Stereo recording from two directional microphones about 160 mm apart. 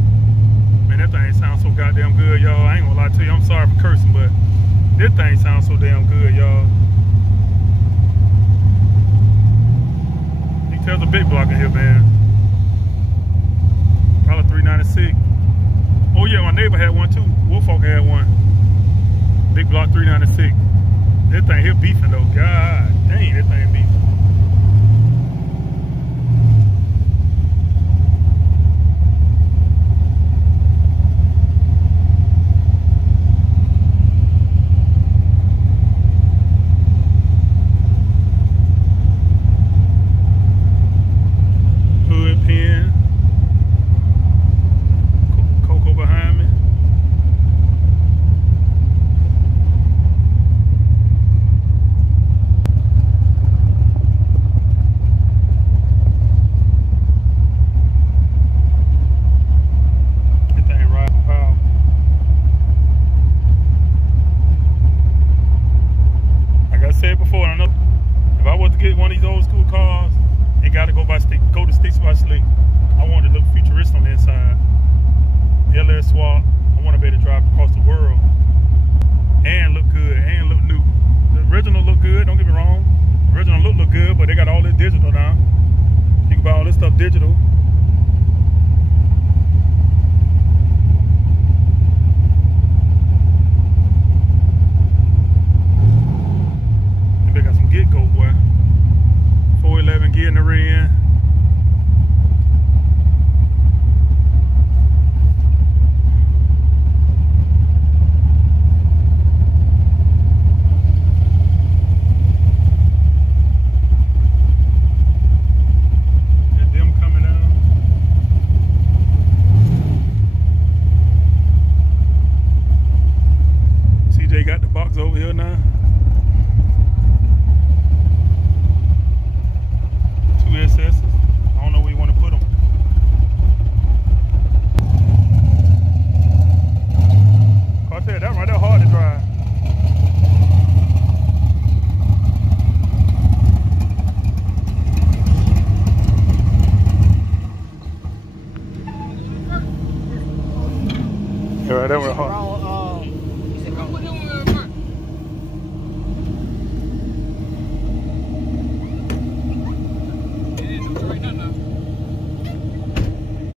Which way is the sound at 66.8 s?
10° right (ahead or behind).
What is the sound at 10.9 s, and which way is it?
Speech, 10° right (ahead or behind).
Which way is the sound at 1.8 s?
5° right (ahead or behind).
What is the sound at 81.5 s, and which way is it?
Speech, 15° right (ahead or behind).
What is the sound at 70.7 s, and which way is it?
Speech, 15° right (ahead or behind).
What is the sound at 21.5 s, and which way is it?
Speech, 10° right (ahead or behind).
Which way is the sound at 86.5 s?
10° right (ahead or behind).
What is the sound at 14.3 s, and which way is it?
Speech, 15° right (ahead or behind).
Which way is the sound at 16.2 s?
10° right (ahead or behind).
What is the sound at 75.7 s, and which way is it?
Speech, 20° right (ahead or behind).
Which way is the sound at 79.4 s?
10° right (ahead or behind).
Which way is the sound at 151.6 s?
20° right (ahead or behind).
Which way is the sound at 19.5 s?
5° right (ahead or behind).